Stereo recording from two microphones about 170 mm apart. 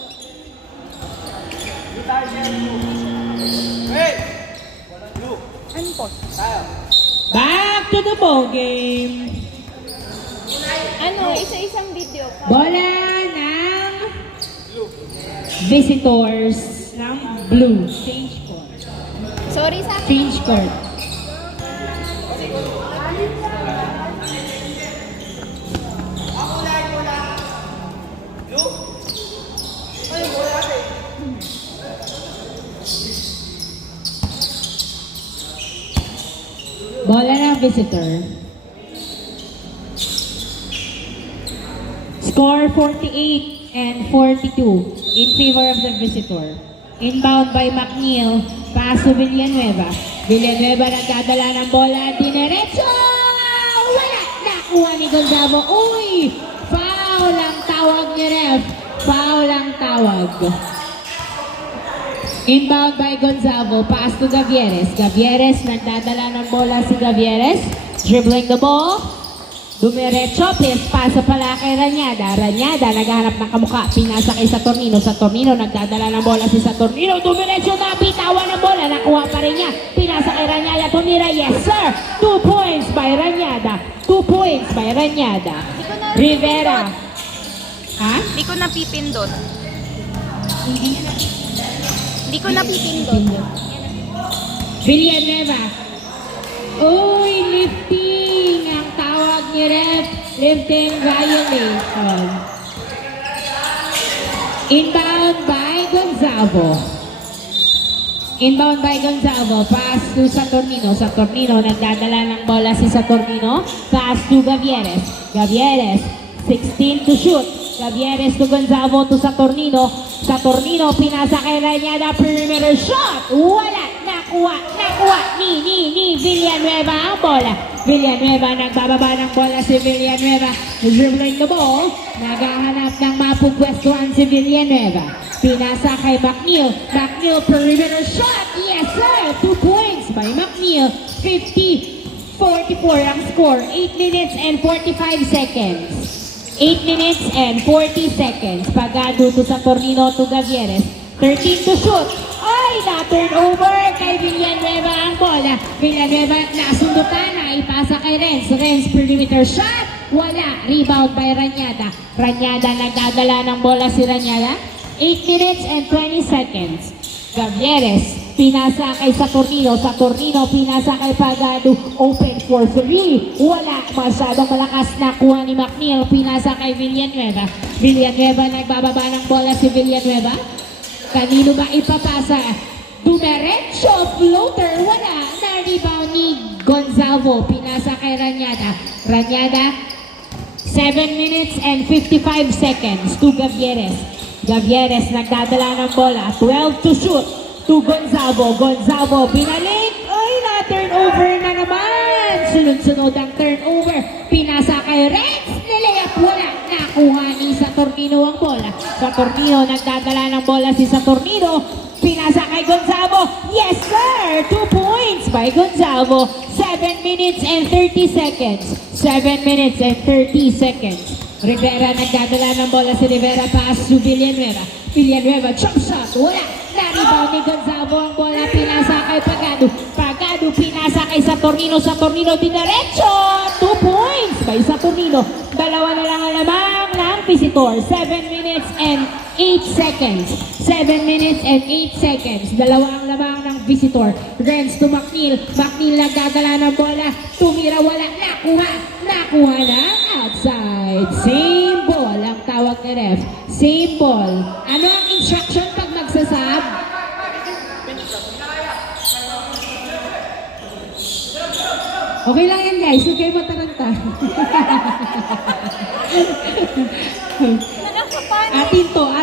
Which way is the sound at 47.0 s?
50° left (ahead or behind).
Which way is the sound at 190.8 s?
35° left (ahead or behind).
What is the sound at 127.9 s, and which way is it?
A woman's voice, 15° left (ahead or behind).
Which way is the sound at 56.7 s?
65° left (ahead or behind).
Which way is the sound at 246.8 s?
60° left (ahead or behind).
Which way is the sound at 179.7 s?
65° left (ahead or behind).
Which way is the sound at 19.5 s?
40° left (ahead or behind).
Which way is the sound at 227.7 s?
65° left (ahead or behind).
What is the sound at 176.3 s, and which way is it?
A woman's voice, 25° left (ahead or behind).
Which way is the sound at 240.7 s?
45° left (ahead or behind).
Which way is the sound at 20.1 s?
60° left (ahead or behind).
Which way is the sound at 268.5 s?
65° left (ahead or behind).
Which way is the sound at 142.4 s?
60° left (ahead or behind).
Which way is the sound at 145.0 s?
15° left (ahead or behind).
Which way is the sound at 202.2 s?
50° left (ahead or behind).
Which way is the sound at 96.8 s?
65° left (ahead or behind).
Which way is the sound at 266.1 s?
65° left (ahead or behind).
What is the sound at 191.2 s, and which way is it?
A woman's voice, 15° left (ahead or behind).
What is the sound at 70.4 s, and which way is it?
A woman's voice, 10° right (ahead or behind).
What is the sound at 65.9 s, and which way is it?
Music, 30° left (ahead or behind).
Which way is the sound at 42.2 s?
55° left (ahead or behind).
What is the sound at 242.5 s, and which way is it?
A woman's voice, 60° left (ahead or behind).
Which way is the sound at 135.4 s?
60° left (ahead or behind).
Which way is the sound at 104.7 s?
60° left (ahead or behind).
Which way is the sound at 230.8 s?
Centre (ahead or behind).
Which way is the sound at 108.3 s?
60° left (ahead or behind).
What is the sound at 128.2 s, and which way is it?
Music, 30° left (ahead or behind).